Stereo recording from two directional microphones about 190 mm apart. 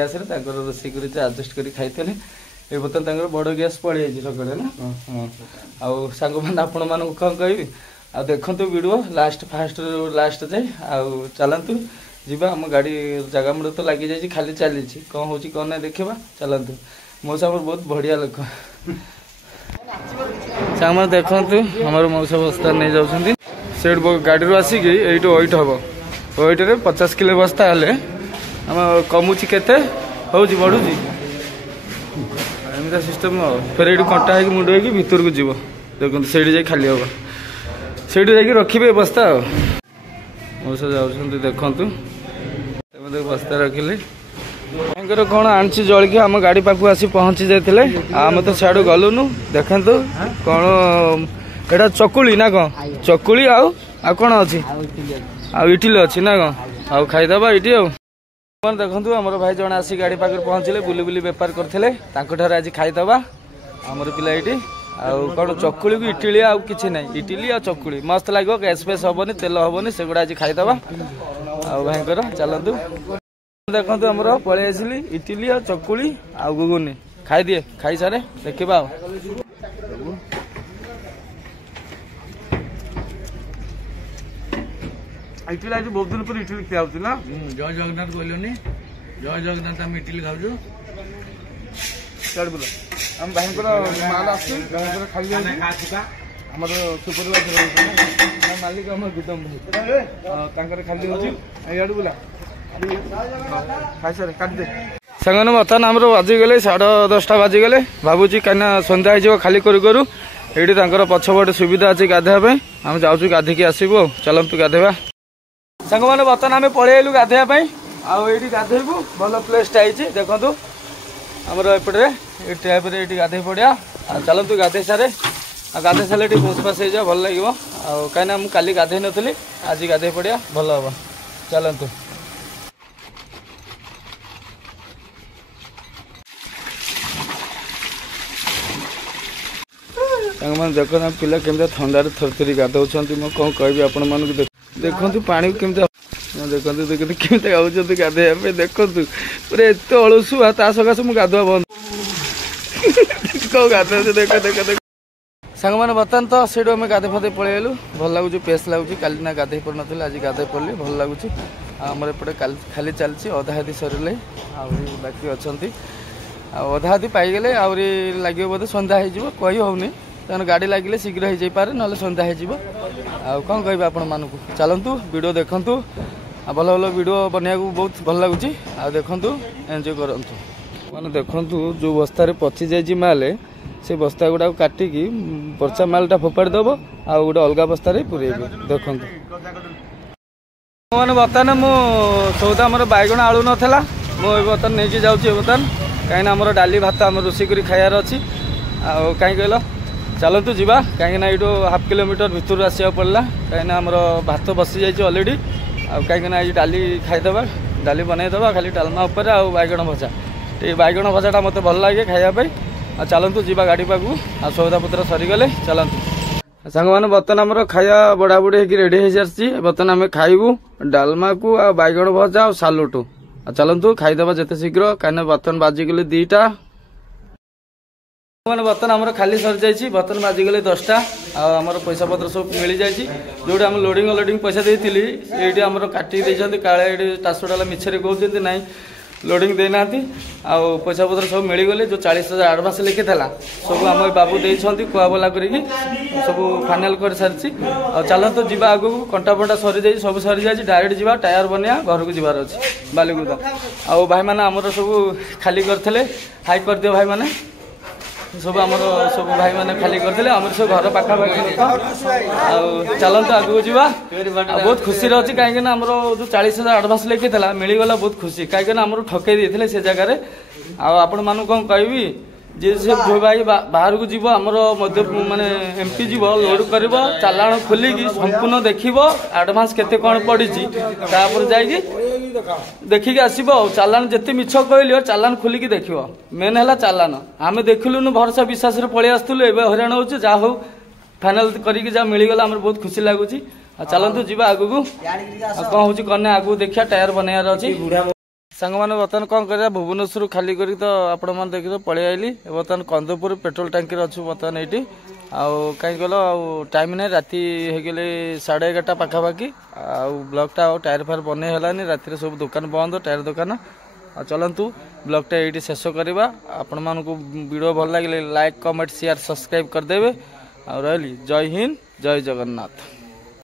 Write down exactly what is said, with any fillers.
Gas रे ताकर रोसई करी adjust करी खाइतले ए बतन ताकर बड़ गैस पड़ी आइछि सकले ना हां आ सांग मान आपण मान को कहबी आ देखंतु वीडियो लास्ट फास्ट लास्ट जाय आ चलंतु जीवा हम गाड़ी जगह मुड़ तो लगी जाइए खाली चली कौन हो कौन ना देखा चलतु मौसा बहुत बढ़िया लोक सांग देखु हमारे मौसा बस्ता नहीं जाऊँ से गाड़ी रू आसिक ये वेट हम वेट रे पचास किलो बस्ता हेले आम कमुची केते हूँ बढ़ुची एमती सिस्टम फिर ये कंटा है मुंड हो भितर को जीव देखो से खाली हम से रखिए बस्ता मौसा जाऊँ देखु बस्ता रखिले कौन आनी जलिया आम गाड़ी पाक आसी पहुँची जाते आम तो सियाड़ गलुनु देखु कौन एटा चकुली ना कौन चकुली आउ कौन अच्छी इटिल अच्छी ना कौन आउ खाईदबा ये आउ देखु आम भाई जन आसी गाड़ी पाक पहुँचले बुली बुली बेपार करते आज खाईदबा आमर पिला ये आउ कौन चकुली को इटिली आउ कि ना इटिली आ चकुली मस्त लगे गैस फैस हेनी तेल हेनी से गुड़ा आज खाईदबा आउ भाई चलतु देखो आमर पलि आसली इटिली आ चकुली आउ गुगुनी खाई दिए खाई सारे देखा इटिली आज बहुत दिन पर इटिली खिया ना जय जगन्नाथ कहलनि जय जगन्नाथ आम इटिली खाऊ बोल आम भाई माल आस खाई आम सुपरवाइजर मालिक आम गुदम भाई खाली हो बोला सांगने बर्तमान आम बाजिगले साढ़े दसटा बाजिगले भावुची कहीं सन्ध्या हो खाली करू करू ये पछपटे सुविधा अच्छी गाधेवाई आम जाऊँ गाधिकी आसबू चलतु गाधेवा सांग मैंने बर्तमान आम पलि आलु गाधेवाई आईटी गाधेबू भल प्लेसटा देखु आमर एपटे ये टाइप ये गाधे पड़ा चलतु गाधे सारे गाधे सारे ये पोस पास हो भल लगे कहीं मुझे काली गाधे नी आज गाधे पड़ा भल हम चलतु मैंने देख पिला केमती थंडार थरथरी गाधौं मो कौन कह आपण मान देखु पानी केमती देखते देखते केमती आउट गाधे देखु पूरा एत अलसुआ ता सकाश मुझे गाधुआ बंद कौ गाधे देख देख देख सांग मैंने बर्तमान तो से गाधे फाधे पलि आलु भल लगुच पेस लगुच काली ना गाधे पड़ ना आज गाधे पड़े भल लगुच आमर एपटे खाली चलती अधा हाथी सरले बाकी अच्छा अधा हाथी पाईगले आहरी लगे बोधे सन्ध्या हो कही होनी तेना गाड़ी लगे शीघ्र हो जापे ना सन्ध्या हो कौन कह आपण मानक चलतु वीडियो देखु भल भल वीडियो बनवाक बहुत भल लगुच देखु एंजॉय करंतु। मैंने देखु जो बस्तार पचि जाइए माल से बस्ता गुड़ा काटिकी पर्चा मालटा फोपाड़ी दब आ गोटे अलग बस्तार पुरेबे देखु मैंने बर्तमान मु सौदा मोर बैगण आलू नाला मुझे बर्तमान नहीं जाऊँगी बर्तमान कहीं आमर डाली भात आम रोषे कर खायार अच्छी आ कहीं कहल चलतु जा कहीं ये हाफ किलोमीटर भितर आसा पड़ा कहीं आमर भात बसी जाइए अलरेडी आ कहीं आज डाली खाईदे डाली बनईदे खाली डालमा उपर आ बैगण भजा ये बैगण भजाटा मत भल लगे खायापी आ चलतु जा गाड़ी पाखु आ सौदा पत्र सरीगले चलतु सांग मैंने बर्तमान आमर खाया बड़ा बुड़ी होगी रेडी हो सारी बर्तमान आम खाइबू डालमा को आ बैगण भजा आ सालुटू आ चलतु खाईदे जिते शीघ्र कहीं बर्तमान बाजिगले दुईटा मैंने बर्तमान आमर खाली सरी जाइए बर्तमान बाजिगले दसटा आमर पैसा पत्र सब मिल जाइए जो आम लोडिंग अनलोडिंग पैसा देती ये आमर काटिक काले टासुटा मिछरे कहते ना लोडिंग देना आउ पैसा पत्र सब मिलगले जो चालीस हजार आडभांस लिखी था सब आम बाबू देती खुआबला कर सब फाइनाल कर सारी चलत तो जा आगू कंटा फंटा सरी जाइए सब सरी जाइए डायरेक्ट जा टायर बनया घर को जबार अच्छे बालीगुदा आउ भाई मैंने आमर सब खाली करते हाई कर दियो भाई मैंने सब आमर सब भाई मैंने खाली करते आम सब घर पाखापाखि लोक चलते आगू जा बहुत खुशी अच्छी कहीं आमर जो चालीस हजार आडभांस लिखी था मिलगला बहुत खुशी कहीं आमर ठकई देते से जगार आपण मानू कौन कहबी जे से जो भाई बाहर को जीव आमर मध्य माने एमपी जीव लोड कर चालाण खोलिकी संपूर्ण देखिब आडभांस केते कौन पड़ी जाइए देखिकी आसब चालाण जिते मिछ कहल चालाण खोलिकी देख मेन है चालाण आम देखलुन भरोसा विश्वास पलि आसलु ए हईराण हो जा हो फाइनाल करके जहाँ मिलगला आम बहुत खुशी लगुच चलतु जा आगू कौन हूँ कने आगू देखिया टायर बनैयार अच्छी सांग मैंने बर्तमान कौन कर भुवनेश्वर खाली कर तो आपण मैंने देखिए पलि आइली बर्तमान कंदपुर पेट्रोल टांकी अच्छु बर्तमान ये कहीं कल टाइम ना राति होगले साढ़े एगारटा पाखापाखि आ ब्लॉकटा टायर फायर बनै है राति सब दुकान बंद टायर दुकान आ चलतु ब्लॉकटा ये शेष करवा आपण मानू वीडियो भल लगे लाइक कमेंट शेयर सब्सक्राइब करदे आ रही जय हिंद जय जगन्नाथ।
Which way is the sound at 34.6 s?
20° left (ahead or behind).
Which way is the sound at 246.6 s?
5° right (ahead or behind).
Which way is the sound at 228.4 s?
Centre (ahead or behind).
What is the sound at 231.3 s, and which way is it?
A man's voice, 5° right (ahead or behind).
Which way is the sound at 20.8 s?
Centre (ahead or behind).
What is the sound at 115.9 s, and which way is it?
Speech, centre (ahead or behind).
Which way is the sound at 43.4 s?
Centre (ahead or behind).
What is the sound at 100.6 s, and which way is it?
Speech, 45° right (ahead or behind).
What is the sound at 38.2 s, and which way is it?
Speech, 5° left (ahead or behind).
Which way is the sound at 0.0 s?
10° left (ahead or behind).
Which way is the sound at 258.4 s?
5° left (ahead or behind).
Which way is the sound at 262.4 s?
Centre (ahead or behind).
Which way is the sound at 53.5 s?
15° left (ahead or behind).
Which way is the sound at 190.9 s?
Centre (ahead or behind).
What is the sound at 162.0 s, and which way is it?
Speech, centre (ahead or behind).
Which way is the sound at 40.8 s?
Centre (ahead or behind).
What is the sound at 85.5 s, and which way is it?
Speech, centre (ahead or behind).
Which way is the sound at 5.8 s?
Centre (ahead or behind).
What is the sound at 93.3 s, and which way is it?
Speech, 25° right (ahead or behind).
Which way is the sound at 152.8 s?
5° right (ahead or behind).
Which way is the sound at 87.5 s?
75° left (ahead or behind).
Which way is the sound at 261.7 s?
15° right (ahead or behind).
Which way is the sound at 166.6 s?
5° left (ahead or behind).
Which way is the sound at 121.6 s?
5° left (ahead or behind).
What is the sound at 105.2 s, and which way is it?
A man's voice, 5° left (ahead or behind).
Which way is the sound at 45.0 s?
5° left (ahead or behind).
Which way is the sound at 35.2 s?
5° left (ahead or behind).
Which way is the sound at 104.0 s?
15° right (ahead or behind).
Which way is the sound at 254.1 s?
Centre (ahead or behind).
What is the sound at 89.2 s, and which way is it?
A man's voice, 75° left (ahead or behind).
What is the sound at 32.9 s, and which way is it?
Speech, 5° right (ahead or behind).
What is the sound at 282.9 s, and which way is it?
A man's voice, 5° right (ahead or behind).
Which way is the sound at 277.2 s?
Centre (ahead or behind).